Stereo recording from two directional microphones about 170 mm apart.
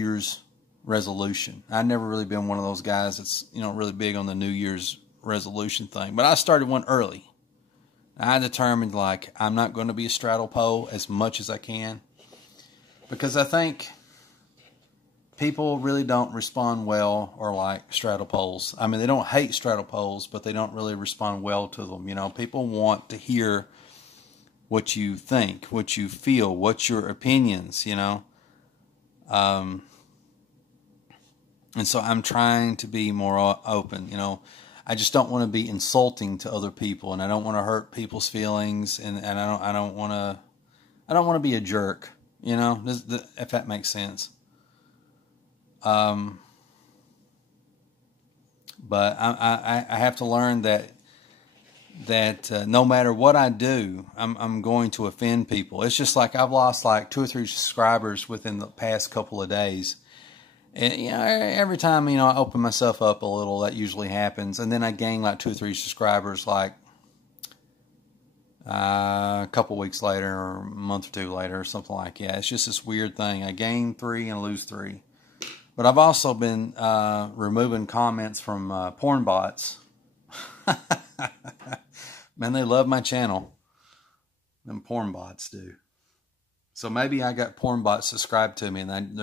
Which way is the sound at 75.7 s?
25° left (ahead or behind).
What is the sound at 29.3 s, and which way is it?
Speech, 35° left (ahead or behind).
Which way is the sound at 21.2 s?
10° left (ahead or behind).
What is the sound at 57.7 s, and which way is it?
Speech, 10° left (ahead or behind).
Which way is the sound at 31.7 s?
40° left (ahead or behind).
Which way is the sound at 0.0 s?
20° left (ahead or behind).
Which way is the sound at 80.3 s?
5° left (ahead or behind).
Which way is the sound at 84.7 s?
Centre (ahead or behind).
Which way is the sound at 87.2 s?
20° left (ahead or behind).